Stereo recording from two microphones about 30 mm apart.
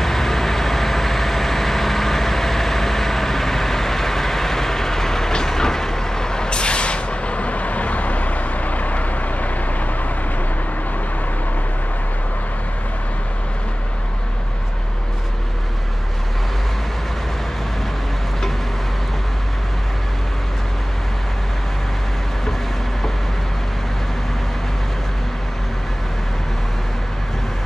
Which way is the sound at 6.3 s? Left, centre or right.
Left.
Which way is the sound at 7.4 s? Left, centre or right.
Left.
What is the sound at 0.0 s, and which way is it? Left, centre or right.
Vehicle, centre.